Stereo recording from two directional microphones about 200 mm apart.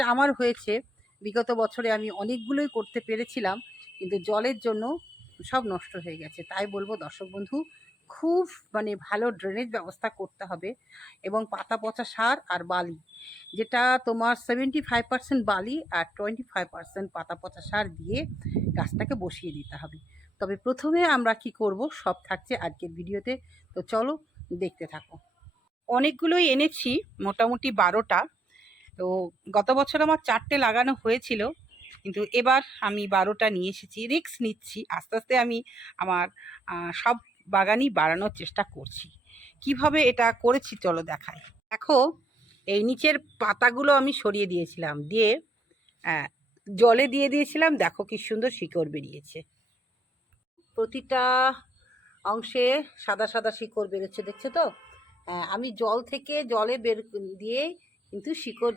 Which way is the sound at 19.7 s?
5° left (ahead or behind).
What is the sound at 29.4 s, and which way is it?
Speech, centre (ahead or behind).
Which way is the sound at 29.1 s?
20° right (ahead or behind).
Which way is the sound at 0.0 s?
5° left (ahead or behind).